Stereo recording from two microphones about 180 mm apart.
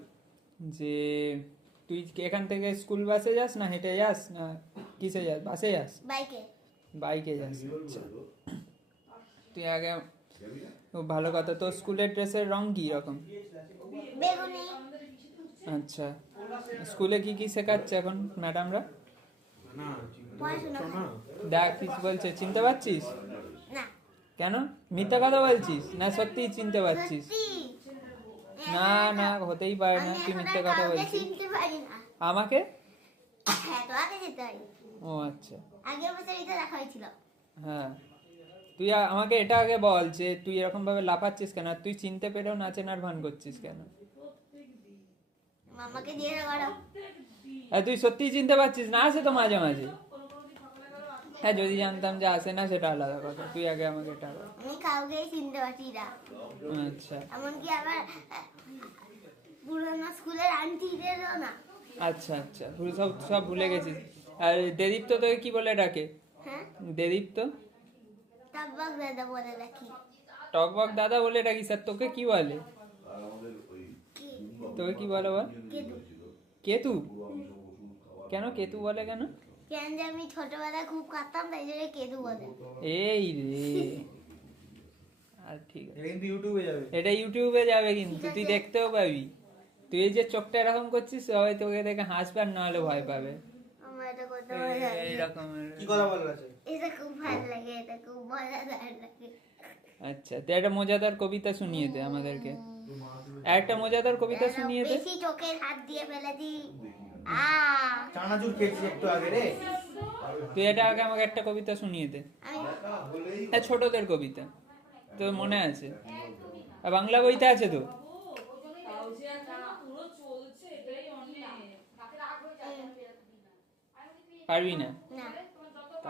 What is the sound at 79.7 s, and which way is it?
A child's voice, 10° right (ahead or behind).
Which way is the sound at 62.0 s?
40° right (ahead or behind).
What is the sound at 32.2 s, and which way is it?
Speech, 25° right (ahead or behind).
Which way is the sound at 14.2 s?
10° right (ahead or behind).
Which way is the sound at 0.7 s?
30° right (ahead or behind).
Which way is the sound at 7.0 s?
20° right (ahead or behind).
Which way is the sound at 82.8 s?
30° right (ahead or behind).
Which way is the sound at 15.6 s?
20° right (ahead or behind).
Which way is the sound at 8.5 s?
30° right (ahead or behind).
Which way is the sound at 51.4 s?
25° right (ahead or behind).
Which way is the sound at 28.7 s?
25° right (ahead or behind).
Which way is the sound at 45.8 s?
5° right (ahead or behind).